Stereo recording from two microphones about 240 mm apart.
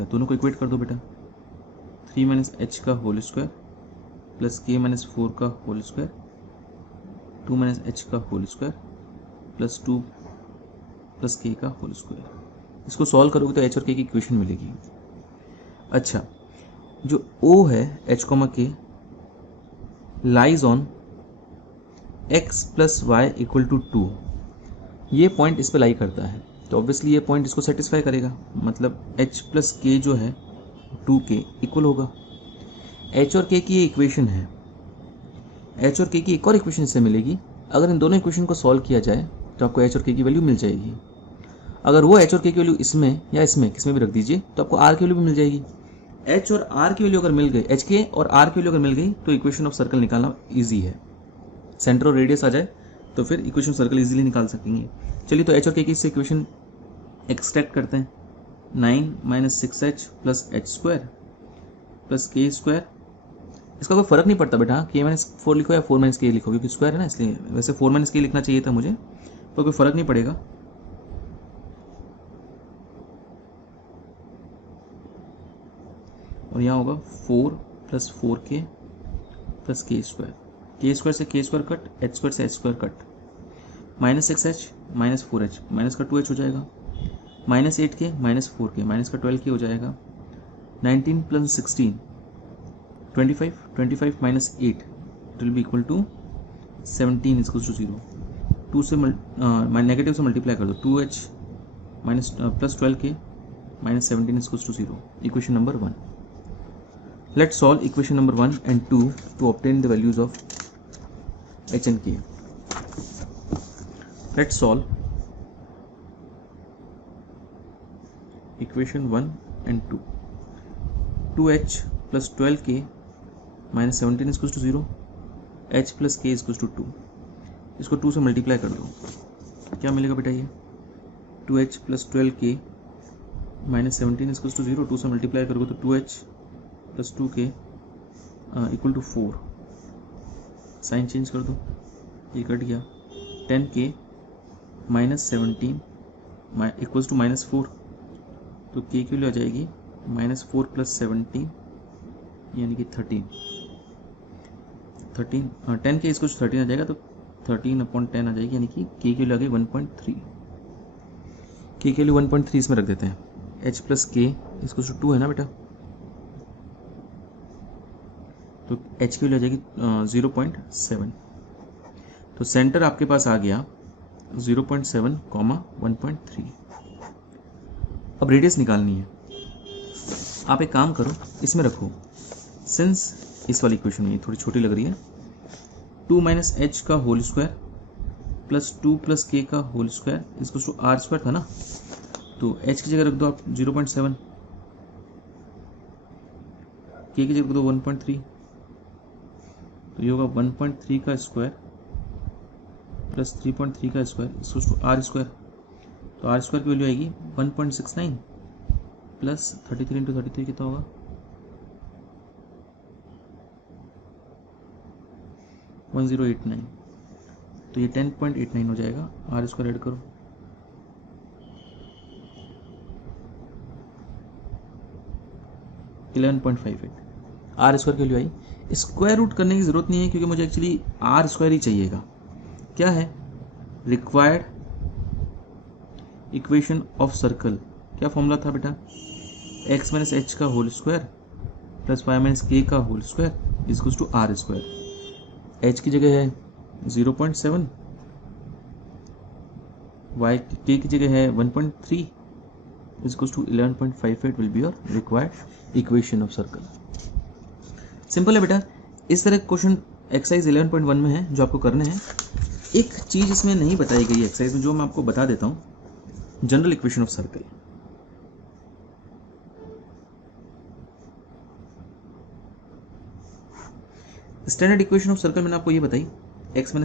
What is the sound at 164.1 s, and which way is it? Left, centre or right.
Speech, left.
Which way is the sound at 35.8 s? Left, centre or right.
Left.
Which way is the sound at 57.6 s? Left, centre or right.
Left.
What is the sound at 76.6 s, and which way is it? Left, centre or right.
Speech, left.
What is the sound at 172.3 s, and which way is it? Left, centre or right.
Speech, left.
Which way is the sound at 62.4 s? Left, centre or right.
Left.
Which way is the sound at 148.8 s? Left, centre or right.
Left.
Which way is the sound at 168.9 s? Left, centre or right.
Left.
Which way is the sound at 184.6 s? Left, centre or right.
Left.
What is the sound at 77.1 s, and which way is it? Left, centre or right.
Speech, left.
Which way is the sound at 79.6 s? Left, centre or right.
Left.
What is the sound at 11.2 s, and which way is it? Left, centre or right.
Speech, left.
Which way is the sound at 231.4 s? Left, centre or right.
Left.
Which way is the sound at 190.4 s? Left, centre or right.
Left.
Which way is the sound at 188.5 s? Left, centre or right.
Left.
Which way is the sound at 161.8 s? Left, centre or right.
Left.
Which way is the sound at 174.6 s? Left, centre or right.
Left.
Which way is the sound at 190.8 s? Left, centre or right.
Left.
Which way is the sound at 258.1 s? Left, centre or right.
Left.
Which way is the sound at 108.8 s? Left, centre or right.
Left.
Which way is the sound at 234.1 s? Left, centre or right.
Left.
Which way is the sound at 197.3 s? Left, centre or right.
Left.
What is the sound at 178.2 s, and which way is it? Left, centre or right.
Speech, left.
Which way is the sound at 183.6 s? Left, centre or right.
Left.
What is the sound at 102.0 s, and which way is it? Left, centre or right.
Speech, left.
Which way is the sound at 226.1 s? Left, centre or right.
Left.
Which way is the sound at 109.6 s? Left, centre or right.
Centre.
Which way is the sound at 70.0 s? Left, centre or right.
Left.